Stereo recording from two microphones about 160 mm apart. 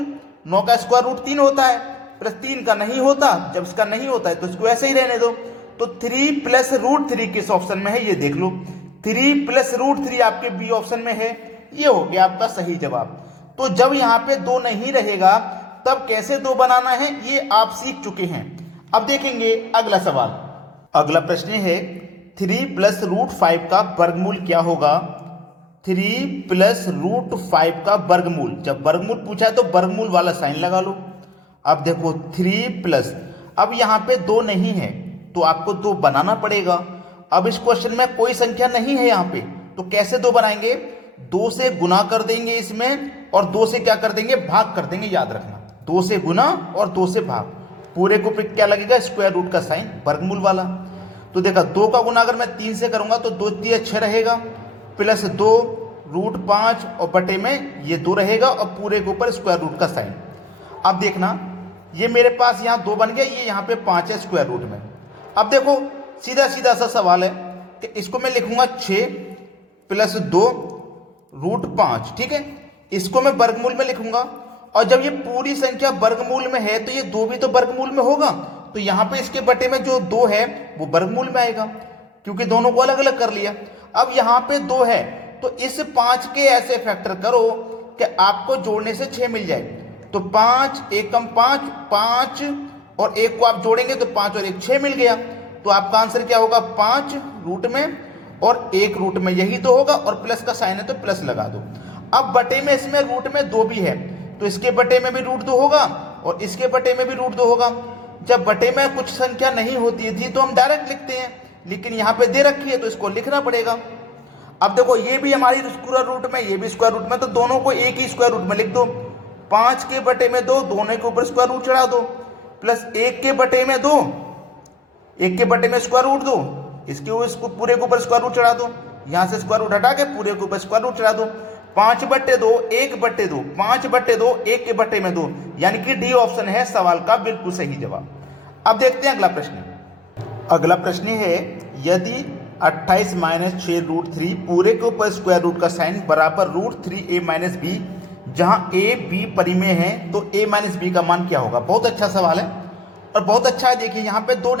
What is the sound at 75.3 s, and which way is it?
A man's voice, 35° right (ahead or behind).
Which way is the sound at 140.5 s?
20° right (ahead or behind).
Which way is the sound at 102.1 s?
25° right (ahead or behind).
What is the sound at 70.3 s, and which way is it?
A man's voice, 35° right (ahead or behind).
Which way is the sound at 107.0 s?
30° right (ahead or behind).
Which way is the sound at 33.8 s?
30° right (ahead or behind).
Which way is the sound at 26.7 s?
30° right (ahead or behind).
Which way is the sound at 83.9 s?
25° right (ahead or behind).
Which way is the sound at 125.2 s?
15° right (ahead or behind).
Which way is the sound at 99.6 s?
30° right (ahead or behind).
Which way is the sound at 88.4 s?
35° right (ahead or behind).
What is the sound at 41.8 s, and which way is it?
A man's voice, 25° right (ahead or behind).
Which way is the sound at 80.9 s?
35° right (ahead or behind).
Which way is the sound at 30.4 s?
20° right (ahead or behind).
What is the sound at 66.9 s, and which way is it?
A man's voice, 30° right (ahead or behind).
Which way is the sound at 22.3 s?
25° right (ahead or behind).